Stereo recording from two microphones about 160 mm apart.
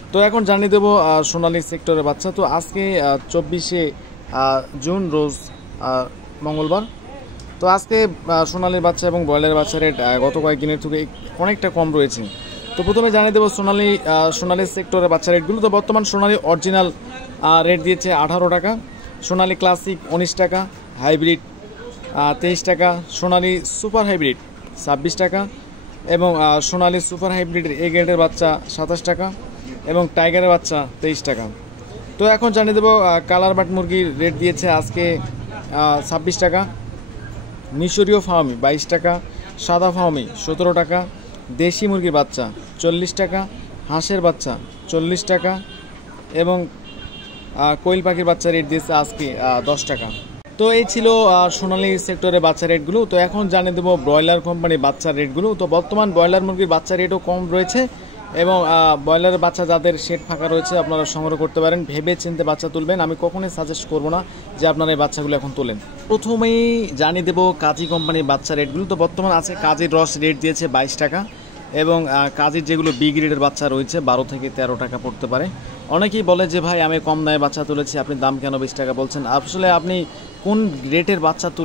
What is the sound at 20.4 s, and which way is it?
A man's voice, 40° left (ahead or behind).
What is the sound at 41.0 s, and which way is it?
Speech, 40° left (ahead or behind).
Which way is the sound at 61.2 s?
35° left (ahead or behind).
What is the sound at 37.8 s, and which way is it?
Speech, 40° left (ahead or behind).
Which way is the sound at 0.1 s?
40° left (ahead or behind).